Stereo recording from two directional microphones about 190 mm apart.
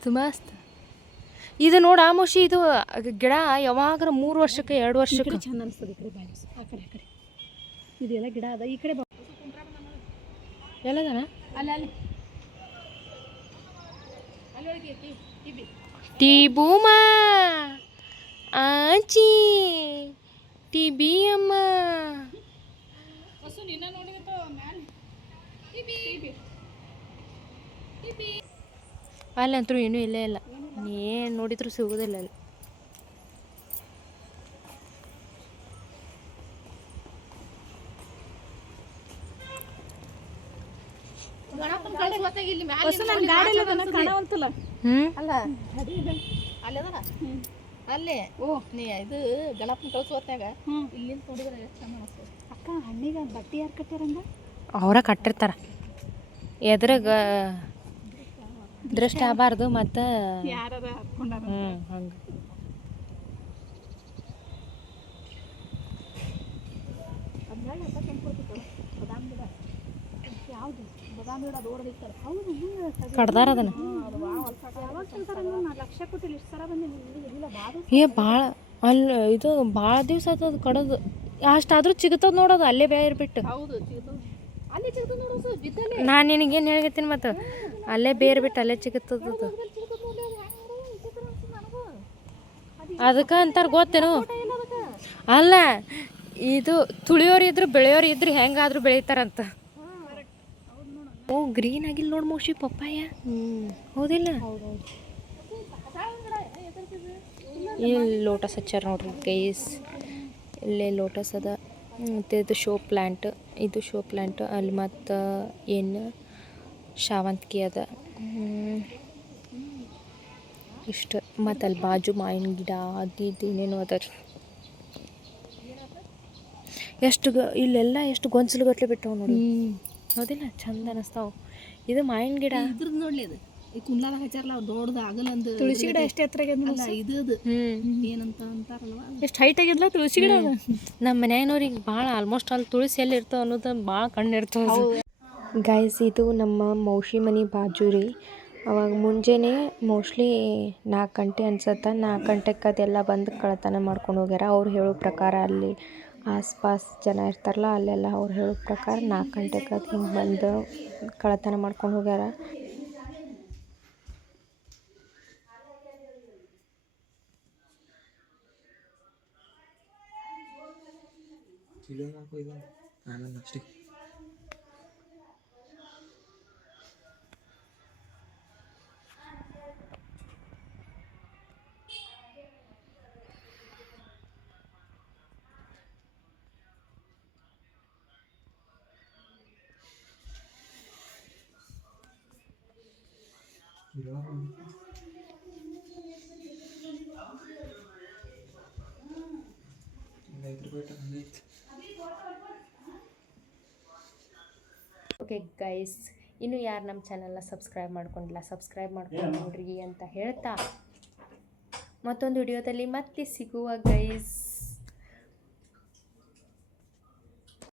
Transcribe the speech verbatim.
ಮಸ್ತ್ ಮಸ್ತ್ ಇದು ನೋಡ ಆಮೋಶಿ ಇದು ಗಿಡ ಯಾವಾಗಾರ ಮೂರು ವರ್ಷಕ್ಕೆ ಎರಡು ವರ್ಷಕ್ಕೆ ಚಂದ ಅನಿಸ್ತದೆ. ಈ ಕಡೆ ಬಾಯಿ ಆ ಕಡೆ ಆ ಕಡೆ ಇದೆಲ್ಲ ಗಿಡ ಅದ. ಈ ಕಡೆ ಎಲ್ಲದನ ಅಲ್ಲಿ ಅಲ್ಲಿ ಟಿಬೂಮಾ ಆಚಿ ಟಿಬಿ ಅಮ್ಮ ಅಲ್ಲಂತರೂ ಏನೂ ಇಲ್ಲೇ ಇಲ್ಲ. ಏನು ನೋಡಿದ್ರು ಸಿಗೋದಿಲ್ಲ ಅಲ್ಲಿ. ಅಲ್ಲೇ ಓ ನೀ ಇದು ಗಣಪನ ಕಳ್ಸು ಹೊತ್ತಾಗ ಇಲ್ಲಿಂದ ನೋಡಿದ್ರೆ ಅಕ್ಕ ಹಣ್ಣಿಗೆ ಬಟ್ಟೆ ಯಾರು ಕಟ್ಟಾರಂಗ ಅವರ ಕಟ್ಟಿರ್ತಾರ. ಎದ್ರಾಗ ದೃಷ್ಟಿ ಆಗಬಾರ್ದು ಮತ್ತು ಹ್ಞೂ ಹಂಗೆ ಯಾವುದು ಬದಾಮಿ ಗಿಡ ದೊಡ್ಡದಿರ್ತಾರೆ. ಹೌದು ಕಡ್ದಾರ ಅದನ್ನು ಲಕ್ಷ ಕೊಟ್ಟಿಲ್ಲ ಇಷ್ಟು ಸರ ಬಂದು ಏ ಭಾಳ ಅಲ್ಲಿ ಇದು ಭಾಳ ದಿವಸ ಆಯ್ತದ ಕಡೋದು. ಅಷ್ಟಾದ್ರೂ ಚಿಗತದ ನೋಡೋದು ಅಲ್ಲೇ ಬೇರೆ ಬಿಟ್ಟು. ಹೌದು ಅಲ್ಲೇ ಚಿಗತದ ನೋಡೋದು. ನಾನು ನಿನಗೇನು ಹೇಳ್ತೀನಿ ಮತ್ತು ಅಲ್ಲೇ ಬೇರೆ ಬಿಟ್ಟು ಅಲ್ಲೇ ಚಿಗತ್ತದ. ಅದಕ್ಕೆ ಅಂತಾರೆ ಗೊತ್ತೇನು ಅಲ್ಲ ಇದು ತುಳಿಯೋರು ಇದ್ರು ಬೆಳೆಯೋರು ಇದ್ರು ಹೆಂಗಾದ್ರೂ ಬೆಳೀತಾರಂತ. ಓ ಗ್ರೀನ್ ಆಗಿಲ್ಲ ನೋಡಿ ಮೋಶಿ ಪಪ್ಪಾಯ. ಹೌದಿಲ್ಲ ಇಲ್ಲಿ ಲೋಟಸ್ ಹಚ್ಚಾರ ನೋಡ್ರಿ ಗೈಸ್. ಇಲ್ಲೇ ಲೋಟಸ್ ಅದ ಮತ್ತು ಇದು ಶೋ ಪ್ಲ್ಯಾಂಟ್. ಇದು ಶೋ ಪ್ಲ್ಯಾಂಟ್. ಅಲ್ಲಿ ಮತ್ತು ಏನು ಶಾವಂತಿಗೆ ಅದ ಇಷ್ಟು. ಮತ್ತು ಅಲ್ಲಿ ಬಾಜು ಮಾವಿನ ಗಿಡ ಅದು ಇದು ಏನೇನು ಅದ ರೀ. ಎಷ್ಟು ಗ ಇಲ್ಲೆಲ್ಲ ಎಷ್ಟು ಗೊಂಚಲು ಗಟ್ಲೆ ಬಿಟ್ಟವು ನೋಡಿ. ಹೌದಿಲ್ಲ ಚಂದ ಅನಿಸ್ತಾವ. ಇದು ಮಾವಿನ ಗಿಡ ಇದ್ರದ್ದು ನೋಡ್ಲಿ. ಅದು ಈ ಕುಂಡ್ಲಾದ ಹಚ್ಚಾರಲ್ಲ ಅವ್ರು ದೊಡ್ಡದು ಆಗಲ್ಲಂದು ತುಳಸಿ ಗಿಡ ಎಷ್ಟು ಎತ್ತರ ಆಗ್ಯದ ಇದು ಅದು ಏನಂತ ಅಂತಾರಲ್ವ ಎಷ್ಟು ಹೈಟ್ ಆಗಿದ್ಲ ತುಳಸಿ ಗಿಡ. ನಮ್ಮ ಮನ್ಯಾಗಿನವ್ರಿಗೆ ಭಾಳ ಆಲ್ಮೋಸ್ಟ್ ಅಲ್ಲಿ ತುಳಸಿ ಎಲ್ಲಿ ಇರ್ತಾವ ಅನ್ನೋದು ಭಾಳ ಕಣ್ಣು ಇರ್ತಾವ. ಗೈಸ್ ಇದು ನಮ್ಮ ಮೌಶಿ ಮನೆ ಬಾಜು ರೀ. ಅವಾಗ ಮುಂಜಾನೆ ಮೋಸ್ಟ್ಲಿ ನಾಲ್ಕು ಗಂಟೆ ಅನ್ಸತ್ತೆ. ನಾಲ್ಕು ಗಂಟೆಗೆ ಅದೆಲ್ಲ ಬಂದು ಕಳ್ಳತನ ಮಾಡ್ಕೊಂಡು ಹೋಗ್ಯಾರ. ಅವ್ರು ಹೇಳೋ ಪ್ರಕಾರ ಅಲ್ಲಿ ಆಸ್ಪಾಸ್ ಜನ ಇರ್ತಾರಲ್ಲ ಅಲ್ಲೆಲ್ಲ ಅವ್ರು ಹೇಳೋ ಪ್ರಕಾರ ನಾಲ್ಕು ಗಂಟೆಗೆ ಅದು ಹಿಂಗೆ ಬಂದು ಕಳ್ಳತನ ಮಾಡ್ಕೊಂಡು ಹೋಗ್ಯಾರ. ಓಕೆ ಗೈಸ್, ಇನ್ನು ಯಾರು ನಮ್ಮ ಚಾನಲ್ನ ಸಬ್ಸ್ಕ್ರೈಬ್ ಮಾಡ್ಕೊಂಡಿಲ್ಲ ಸಬ್ಸ್ಕ್ರೈಬ್ ಮಾಡ್ಕೊಂಡು ನೋಡ್ರಿ ಅಂತ ಹೇಳ್ತಾ ಮತ್ತೊಂದು ವಿಡಿಯೋದಲ್ಲಿ ಮತ್ತೆ ಸಿಗುವ ಗೈಸ್.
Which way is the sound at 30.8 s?
10° left (ahead or behind).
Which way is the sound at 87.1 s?
10° left (ahead or behind).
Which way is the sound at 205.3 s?
10° left (ahead or behind).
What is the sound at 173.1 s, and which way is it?
Speech, 50° right (ahead or behind).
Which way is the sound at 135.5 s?
50° left (ahead or behind).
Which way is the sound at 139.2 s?
60° left (ahead or behind).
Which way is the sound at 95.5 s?
15° left (ahead or behind).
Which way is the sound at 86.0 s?
10° left (ahead or behind).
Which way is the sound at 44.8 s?
15° left (ahead or behind).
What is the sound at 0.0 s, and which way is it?
Speech, 20° left (ahead or behind).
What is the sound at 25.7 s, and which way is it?
Speech, 30° right (ahead or behind).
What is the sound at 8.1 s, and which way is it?
Speech, 40° right (ahead or behind).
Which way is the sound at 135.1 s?
30° left (ahead or behind).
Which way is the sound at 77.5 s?
40° left (ahead or behind).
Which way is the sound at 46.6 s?
35° left (ahead or behind).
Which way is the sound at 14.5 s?
40° right (ahead or behind).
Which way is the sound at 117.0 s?
Centre (ahead or behind).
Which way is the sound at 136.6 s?
35° left (ahead or behind).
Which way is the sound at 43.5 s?
20° right (ahead or behind).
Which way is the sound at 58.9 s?
25° left (ahead or behind).